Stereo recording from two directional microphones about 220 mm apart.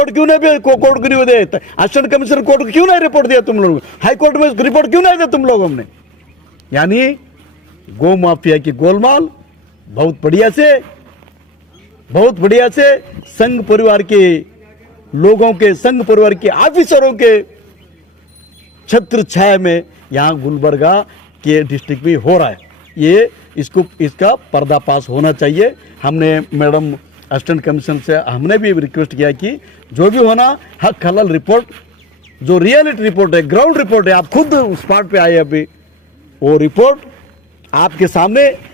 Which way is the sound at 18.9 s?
35° left (ahead or behind).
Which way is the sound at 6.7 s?
40° left (ahead or behind).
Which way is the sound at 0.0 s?
35° left (ahead or behind).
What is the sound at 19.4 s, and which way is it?
Speech, 35° left (ahead or behind).